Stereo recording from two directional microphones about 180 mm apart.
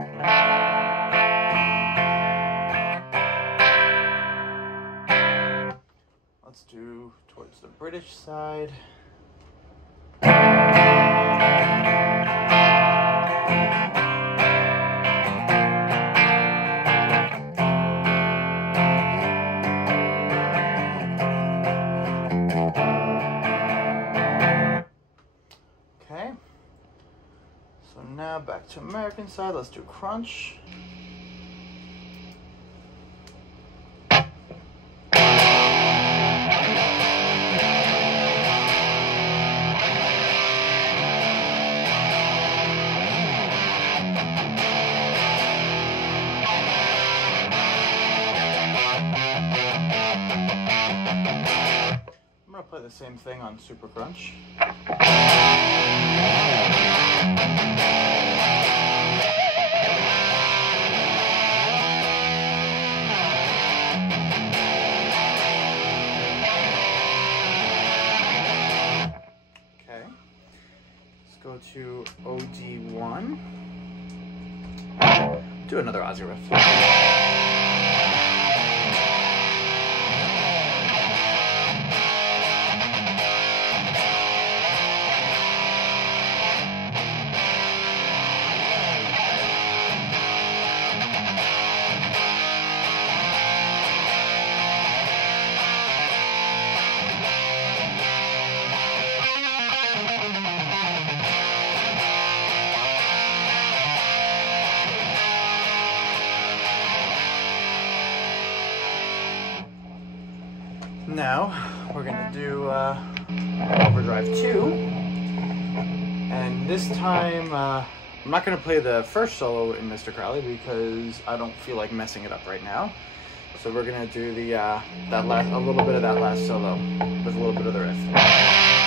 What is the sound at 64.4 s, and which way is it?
Music, 20° right (ahead or behind).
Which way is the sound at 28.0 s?
Centre (ahead or behind).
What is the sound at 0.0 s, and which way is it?
Music, 20° right (ahead or behind).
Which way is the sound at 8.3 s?
5° left (ahead or behind).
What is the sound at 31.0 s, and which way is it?
Vehicle, 15° right (ahead or behind).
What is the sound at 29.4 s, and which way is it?
Speech, centre (ahead or behind).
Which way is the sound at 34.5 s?
15° right (ahead or behind).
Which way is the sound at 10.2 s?
20° right (ahead or behind).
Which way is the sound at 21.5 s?
20° right (ahead or behind).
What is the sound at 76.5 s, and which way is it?
Music, 20° right (ahead or behind).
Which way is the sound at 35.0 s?
20° right (ahead or behind).